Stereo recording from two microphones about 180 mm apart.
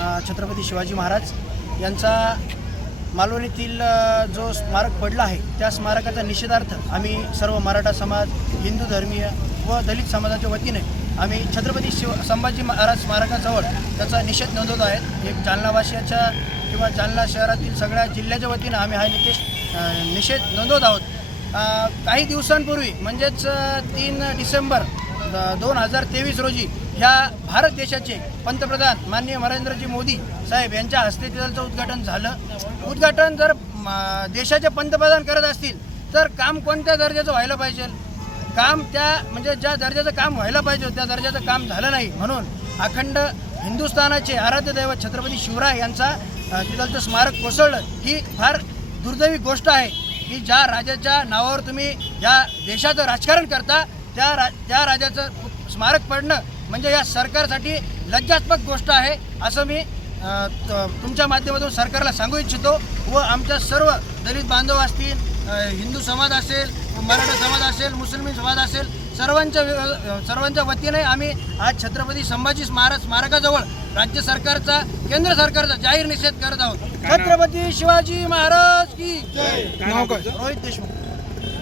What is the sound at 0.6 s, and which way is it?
A man's voice, 10° right (ahead or behind).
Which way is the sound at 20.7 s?
10° right (ahead or behind).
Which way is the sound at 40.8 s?
10° right (ahead or behind).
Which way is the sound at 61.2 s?
5° right (ahead or behind).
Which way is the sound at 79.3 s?
45° right (ahead or behind).